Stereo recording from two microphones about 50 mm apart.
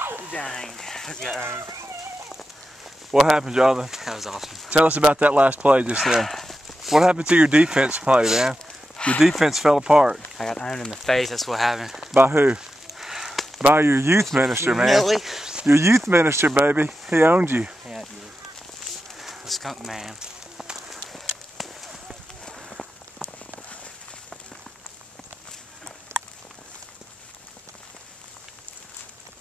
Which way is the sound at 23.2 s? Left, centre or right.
Left.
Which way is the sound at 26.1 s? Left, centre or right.
Right.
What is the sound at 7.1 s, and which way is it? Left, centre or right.
Speech, right.